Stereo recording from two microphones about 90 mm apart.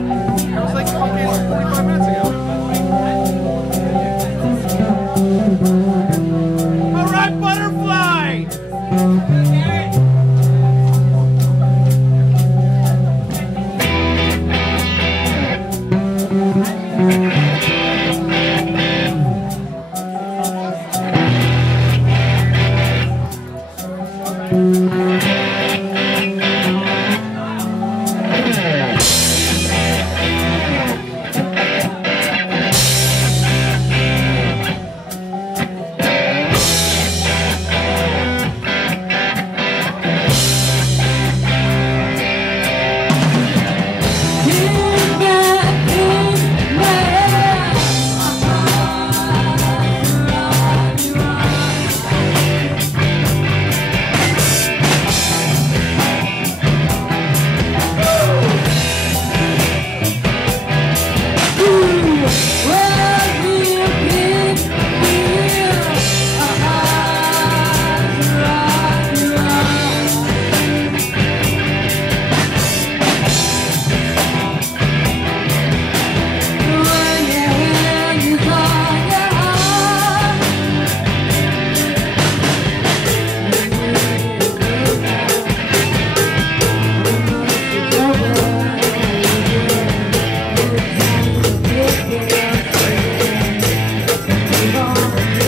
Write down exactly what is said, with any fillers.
That was like fucking forty-five minutes ago. All right, butterfly!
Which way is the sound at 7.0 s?
20° right (ahead or behind).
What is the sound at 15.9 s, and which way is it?
Music, centre (ahead or behind).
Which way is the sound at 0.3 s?
10° right (ahead or behind).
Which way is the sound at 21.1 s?
10° right (ahead or behind).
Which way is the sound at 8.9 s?
5° right (ahead or behind).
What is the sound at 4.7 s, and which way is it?
Music, 5° right (ahead or behind).